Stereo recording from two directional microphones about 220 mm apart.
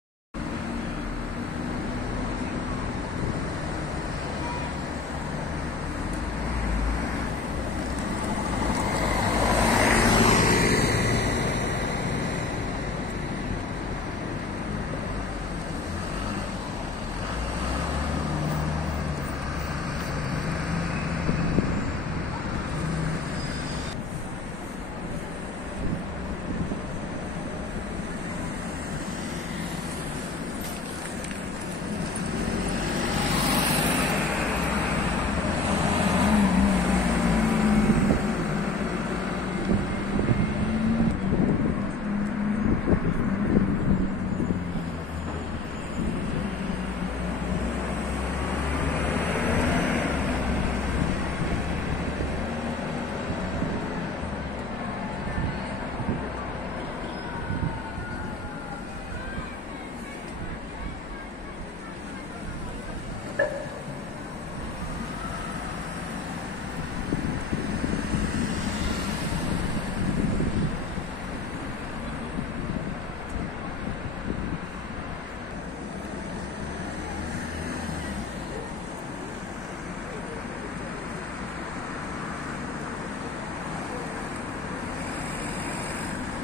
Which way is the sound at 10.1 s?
30° left (ahead or behind).